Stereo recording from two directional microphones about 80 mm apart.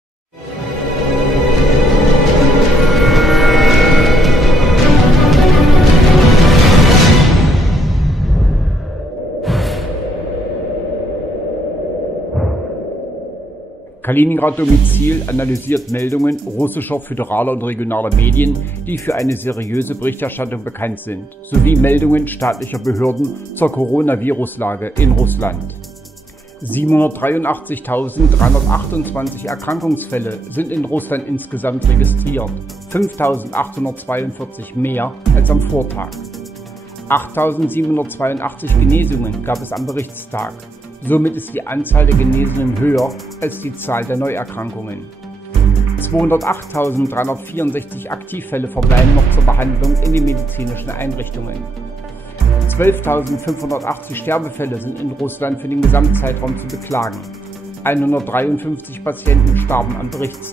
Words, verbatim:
Kaliningrad-Domizil analysiert Meldungen russischer föderaler und regionaler Medien, die für eine seriöse Berichterstattung bekannt sind, sowie Meldungen staatlicher Behörden zur Coronavirus-Lage in Russland. siebenhundertdreiundachtzigtausenddreihundertachtundzwanzig Erkrankungsfälle sind in Russland insgesamt registriert, fünftausendachthundertzweiundvierzig mehr als am Vortag. achttausendsiebenhundertzweiundachtzig Genesungen gab es am Berichtstag. Somit ist die Anzahl der Genesenen höher als die Zahl der Neuerkrankungen. zweihundertachttausenddreihundertvierundsechzig Aktivfälle verbleiben noch zur Behandlung in den medizinischen Einrichtungen. zwölftausendfünfhundertachtzig Sterbefälle sind in Russland für den Gesamtzeitraum zu beklagen. hundertdreiundfünfzig Patienten starben am Berichtstag.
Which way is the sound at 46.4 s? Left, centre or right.
Left.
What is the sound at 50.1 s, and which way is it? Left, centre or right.
Speech, left.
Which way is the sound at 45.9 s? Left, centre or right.
Left.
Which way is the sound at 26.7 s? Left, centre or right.
Left.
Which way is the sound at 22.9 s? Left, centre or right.
Left.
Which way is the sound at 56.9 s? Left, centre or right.
Left.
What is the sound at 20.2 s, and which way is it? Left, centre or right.
Speech, left.